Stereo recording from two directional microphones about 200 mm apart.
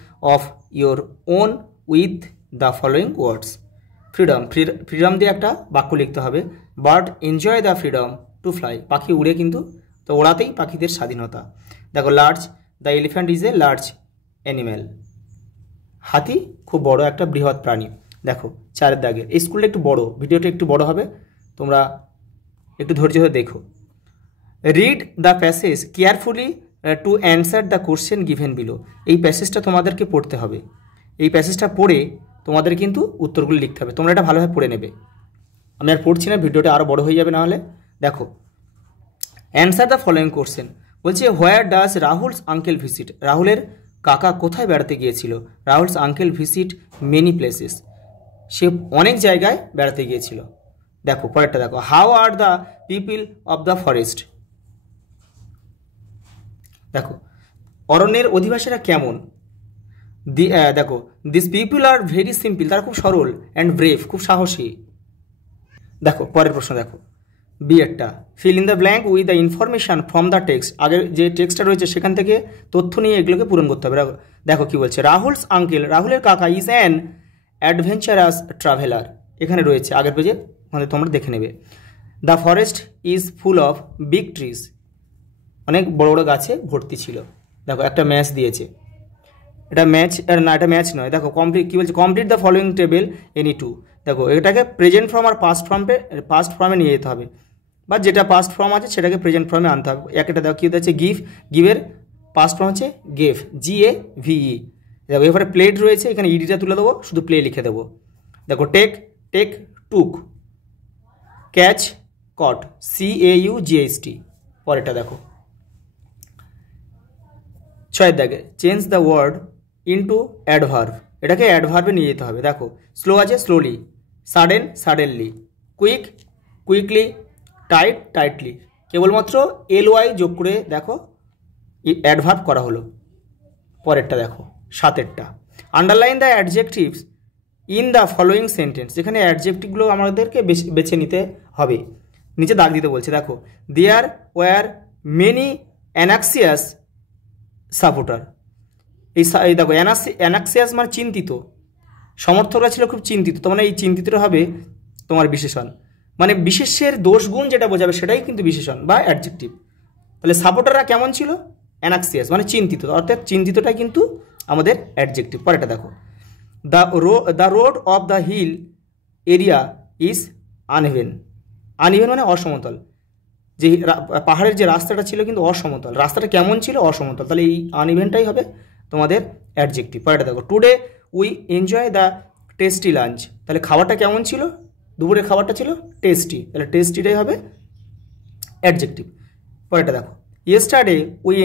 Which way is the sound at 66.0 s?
40° left (ahead or behind).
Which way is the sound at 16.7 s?
35° left (ahead or behind).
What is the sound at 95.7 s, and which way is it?
A man's voice, 45° left (ahead or behind).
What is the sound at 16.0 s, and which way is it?
A woman's voice, 45° left (ahead or behind).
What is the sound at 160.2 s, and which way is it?
A woman's voice, 40° left (ahead or behind).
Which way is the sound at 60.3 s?
55° left (ahead or behind).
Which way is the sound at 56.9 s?
50° left (ahead or behind).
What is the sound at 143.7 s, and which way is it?
A woman's voice, 45° left (ahead or behind).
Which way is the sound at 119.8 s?
45° left (ahead or behind).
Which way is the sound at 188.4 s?
45° left (ahead or behind).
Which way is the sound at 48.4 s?
50° left (ahead or behind).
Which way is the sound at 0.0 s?
55° left (ahead or behind).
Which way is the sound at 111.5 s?
45° left (ahead or behind).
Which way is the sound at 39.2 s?
55° left (ahead or behind).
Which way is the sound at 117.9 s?
45° left (ahead or behind).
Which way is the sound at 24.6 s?
50° left (ahead or behind).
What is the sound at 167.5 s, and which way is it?
A man's voice, 45° left (ahead or behind).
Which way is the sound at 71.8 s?
45° left (ahead or behind).